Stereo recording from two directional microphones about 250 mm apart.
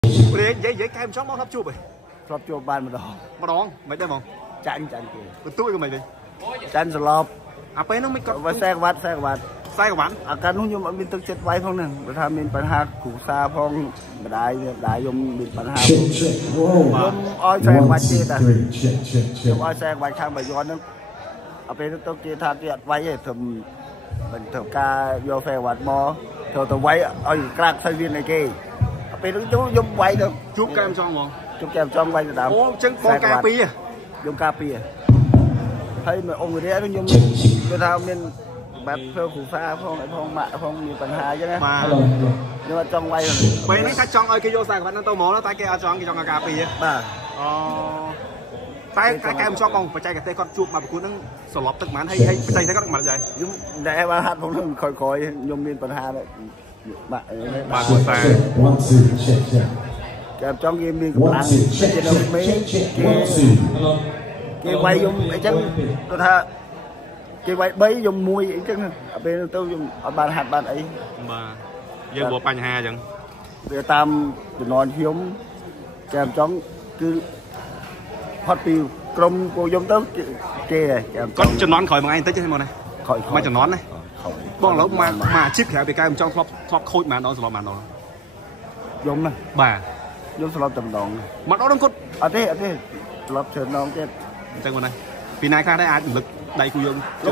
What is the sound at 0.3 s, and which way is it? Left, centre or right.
Speech, centre.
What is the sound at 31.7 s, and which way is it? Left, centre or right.
A man's voice, centre.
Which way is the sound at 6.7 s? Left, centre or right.
Centre.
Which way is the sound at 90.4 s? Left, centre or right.
Centre.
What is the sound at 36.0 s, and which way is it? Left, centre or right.
A man's voice, centre.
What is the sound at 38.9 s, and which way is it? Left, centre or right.
Speech, centre.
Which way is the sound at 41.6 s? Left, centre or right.
Centre.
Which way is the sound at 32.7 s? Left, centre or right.
Centre.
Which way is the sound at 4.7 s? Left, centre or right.
Centre.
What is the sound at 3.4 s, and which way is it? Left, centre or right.
A man's voice, centre.